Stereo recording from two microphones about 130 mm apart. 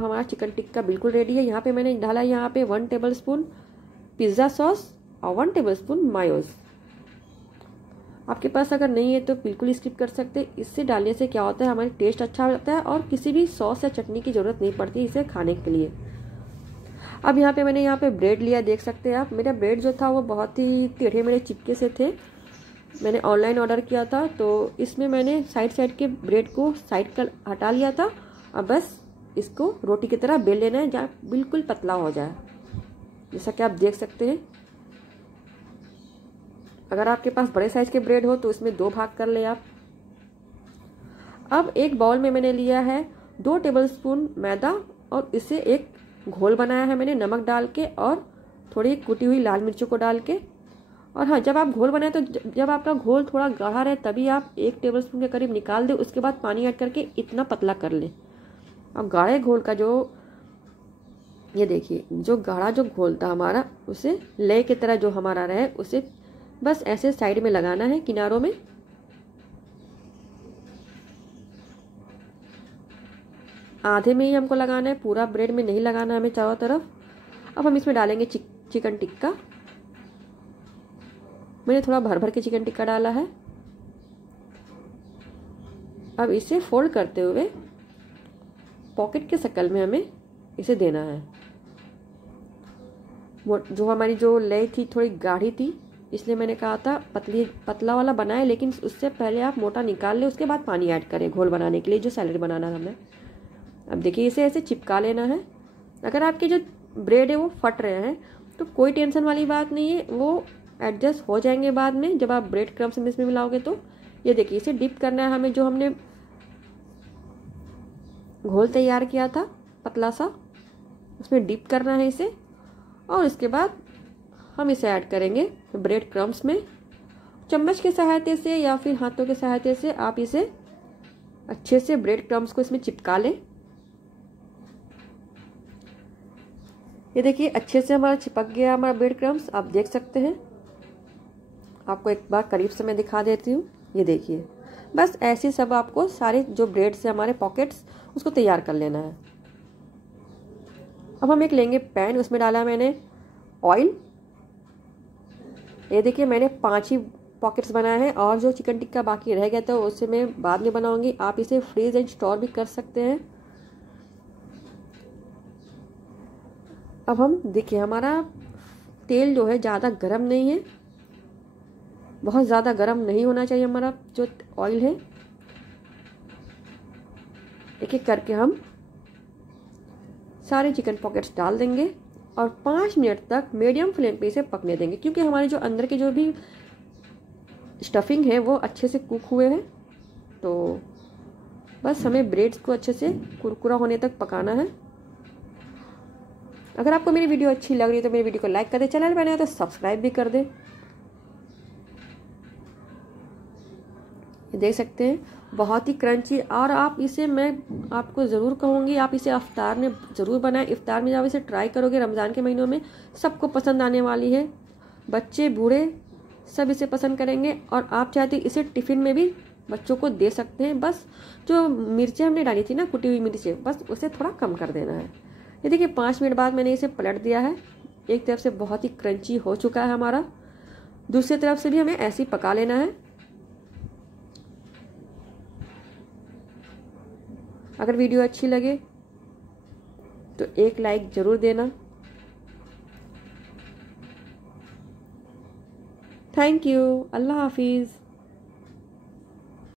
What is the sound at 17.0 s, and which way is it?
A woman's voice, 15° right (ahead or behind).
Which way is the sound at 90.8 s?
10° right (ahead or behind).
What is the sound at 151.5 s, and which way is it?
A woman's voice, 5° right (ahead or behind).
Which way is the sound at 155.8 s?
10° right (ahead or behind).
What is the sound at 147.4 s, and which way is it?
A woman's voice, centre (ahead or behind).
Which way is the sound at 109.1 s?
5° right (ahead or behind).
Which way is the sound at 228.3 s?
5° right (ahead or behind).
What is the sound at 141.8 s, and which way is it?
A woman's voice, 5° right (ahead or behind).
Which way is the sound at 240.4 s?
10° right (ahead or behind).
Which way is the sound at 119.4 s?
5° right (ahead or behind).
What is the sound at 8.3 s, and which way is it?
A woman's voice, 15° right (ahead or behind).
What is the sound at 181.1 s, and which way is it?
Speech, 10° right (ahead or behind).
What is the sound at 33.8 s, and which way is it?
A woman's voice, 10° right (ahead or behind).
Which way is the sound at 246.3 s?
5° right (ahead or behind).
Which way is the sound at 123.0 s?
5° right (ahead or behind).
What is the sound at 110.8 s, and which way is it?
A woman's voice, 10° right (ahead or behind).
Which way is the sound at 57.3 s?
Centre (ahead or behind).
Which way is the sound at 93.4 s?
5° right (ahead or behind).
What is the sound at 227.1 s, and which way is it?
A woman's voice, 25° left (ahead or behind).